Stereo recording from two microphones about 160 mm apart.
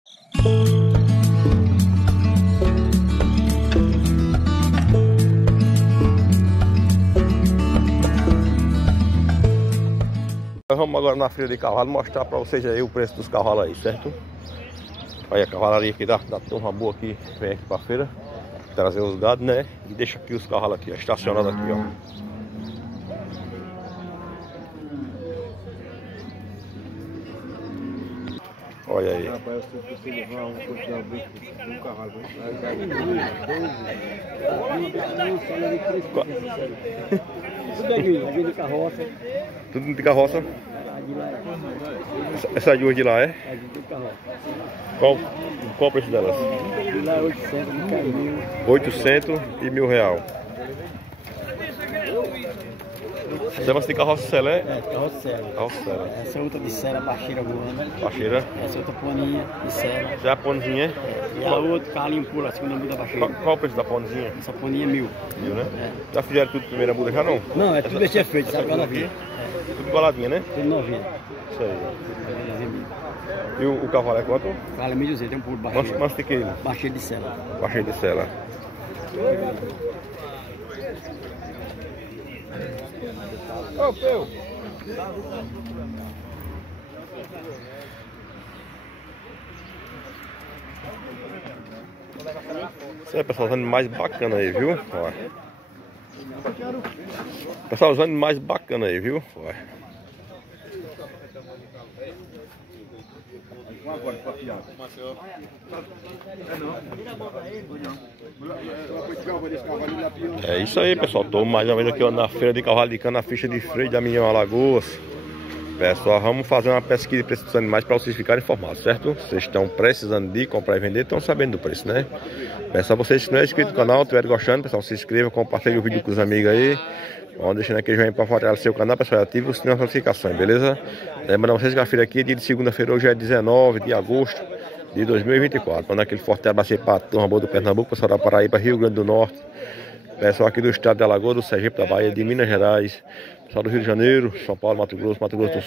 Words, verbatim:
Vamos agora na feira de cavalo mostrar para vocês aí o preço dos cavalos aí, certo? Olha a cavalaria aqui da, da turma boa aqui, vem aqui pra feira trazer os gados, né? E deixa aqui os cavalos aqui, ó, estacionados aqui, ó. Olha aí. Rapaz, eu sei que você levar um coxinho de um cavalo, tudo aqui, aqui de carroça. Tudo de carroça? Essa de hoje de lá é? É de carroça. Qual, qual o preço delas? De lá é oitocentos, de cá é mil. oitocentos e mil real. Chama-se de carroça Selé? É, carroça Selé. Carroça Selé. Essa é outra de Sela, baixeira voando. Baixeira. Essa é outra poninha de Sela. Já é a ponezinha? É. E a outra, calinho pula, a segunda muda baixeira. Qual, qual o preço da ponezinha? Essa poninha é mil. Mil, né? É. Já fizeram tudo primeira muda, já não? Não, é tudo essa, deixa feito, sabe? Essa aqui? É. Tudo baladinha, né? Tudo novinha. Isso aí. E o, o cavalo é quanto? O cavalo é mil e duzentos, tem um pulo baixeira. Mas tem que ir? Baixeira de Sela. Baixeira de Sela. Ô, Peu! Isso aí, pessoal, os animais bacanas aí, viu? Olha. Pessoal, os animais bacanas aí, viu? Olha. É isso aí, pessoal. Estou mais uma vez aqui ó, na feira de cavalo de cana, na ficha de freio da Minhão Alagoas. Pessoal, vamos fazer uma pesquisa de preço dos animais para vocês ficarem informados, certo? Vocês estão precisando de comprar e vender, estão sabendo do preço, né? Peço a vocês que não é inscrito no canal, estiverem gostando, pessoal, se inscreva, compartilhe o vídeo com os amigos aí. Vamos deixando aquele joinha para fortalecer o canal, pessoal, ative o sininho de notificações, beleza? Lembrando vocês que a feira aqui é dia de segunda-feira, hoje é dezenove de agosto de dois mil e vinte e quatro. Manda aquele forte abraço para a turma boa do Pernambuco, pessoal da Paraíba, Rio Grande do Norte, pessoal aqui do estado de Alagoas, do Sergipe, da Bahia, de Minas Gerais, pessoal do Rio de Janeiro, São Paulo, Mato Grosso, Mato Grosso do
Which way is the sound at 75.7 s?
10° left (ahead or behind).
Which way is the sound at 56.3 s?
90° left.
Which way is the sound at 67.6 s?
90° left.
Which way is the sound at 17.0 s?
30° left (ahead or behind).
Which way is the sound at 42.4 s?
Centre (ahead or behind).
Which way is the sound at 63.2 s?
Centre (ahead or behind).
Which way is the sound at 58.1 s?
Centre (ahead or behind).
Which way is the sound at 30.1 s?
65° left (ahead or behind).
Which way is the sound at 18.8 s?
20° left (ahead or behind).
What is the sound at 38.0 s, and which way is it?
Speech, 40° right (ahead or behind).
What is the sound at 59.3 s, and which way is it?
Speech, 70° left (ahead or behind).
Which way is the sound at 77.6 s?
15° left (ahead or behind).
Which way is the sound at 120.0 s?
25° left (ahead or behind).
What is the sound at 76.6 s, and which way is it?
Speech, 90° left.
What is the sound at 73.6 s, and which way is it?
Speech, centre (ahead or behind).